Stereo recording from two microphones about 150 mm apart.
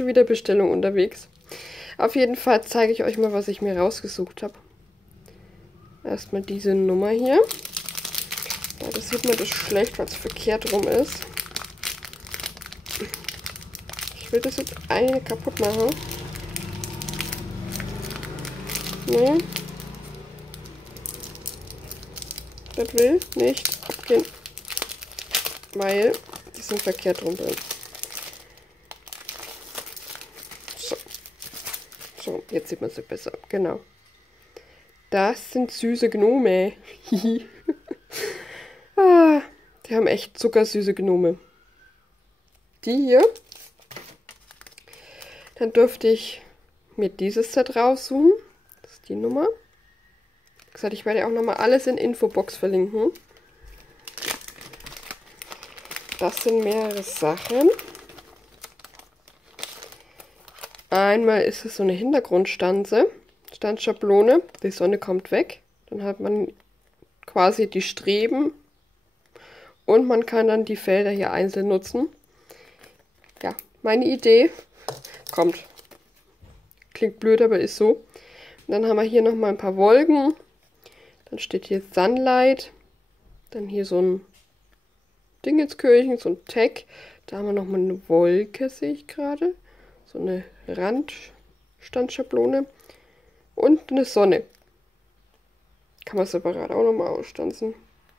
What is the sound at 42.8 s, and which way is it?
Speech, 20° right (ahead or behind).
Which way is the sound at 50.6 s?
Centre (ahead or behind).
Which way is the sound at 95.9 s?
Centre (ahead or behind).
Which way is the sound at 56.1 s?
Centre (ahead or behind).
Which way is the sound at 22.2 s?
5° right (ahead or behind).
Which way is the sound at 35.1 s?
Centre (ahead or behind).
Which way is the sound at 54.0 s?
5° right (ahead or behind).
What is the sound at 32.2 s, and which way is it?
Speech, 5° right (ahead or behind).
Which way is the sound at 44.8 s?
5° right (ahead or behind).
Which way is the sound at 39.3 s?
Centre (ahead or behind).